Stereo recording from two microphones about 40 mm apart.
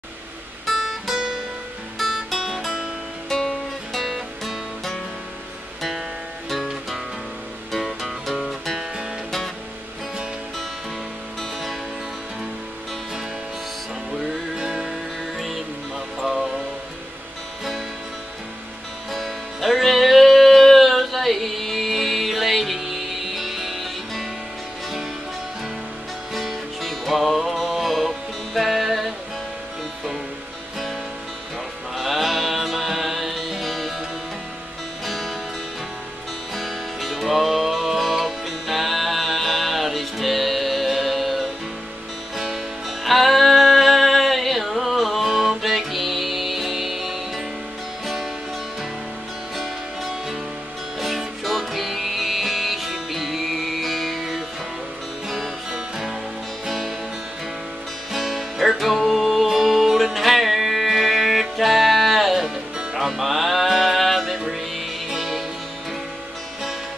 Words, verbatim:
There is a lady, she's walking back and forth across my mind. She's walking out each step I am taking. Her golden hair tied on my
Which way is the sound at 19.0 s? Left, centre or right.
Centre.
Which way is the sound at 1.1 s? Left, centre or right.
Centre.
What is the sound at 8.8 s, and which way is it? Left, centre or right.
Music, centre.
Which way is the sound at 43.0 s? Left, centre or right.
Centre.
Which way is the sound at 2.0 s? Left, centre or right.
Centre.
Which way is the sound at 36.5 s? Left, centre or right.
Centre.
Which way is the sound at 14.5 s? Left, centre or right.
Centre.